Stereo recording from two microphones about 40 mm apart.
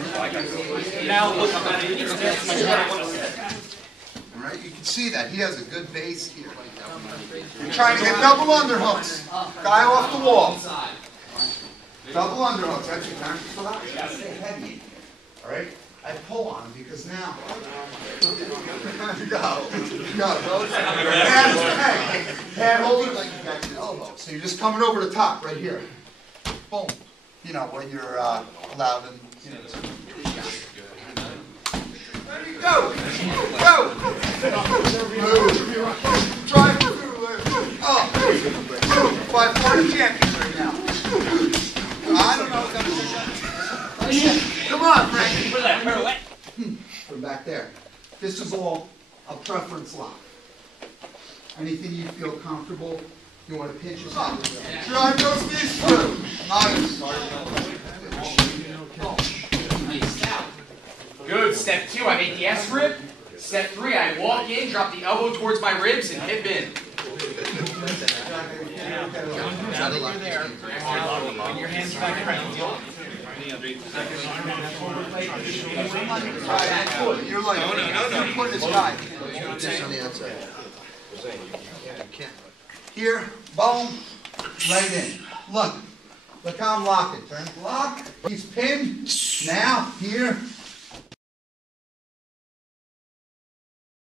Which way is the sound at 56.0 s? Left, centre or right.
Right.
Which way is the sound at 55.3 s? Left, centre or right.
Centre.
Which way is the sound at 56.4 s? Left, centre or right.
Centre.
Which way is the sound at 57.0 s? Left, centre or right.
Right.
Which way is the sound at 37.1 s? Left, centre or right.
Right.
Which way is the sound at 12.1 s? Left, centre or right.
Centre.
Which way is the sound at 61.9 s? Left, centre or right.
Centre.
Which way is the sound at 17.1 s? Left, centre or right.
Centre.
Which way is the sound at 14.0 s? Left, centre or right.
Centre.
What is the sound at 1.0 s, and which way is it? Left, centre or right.
A man's voice, centre.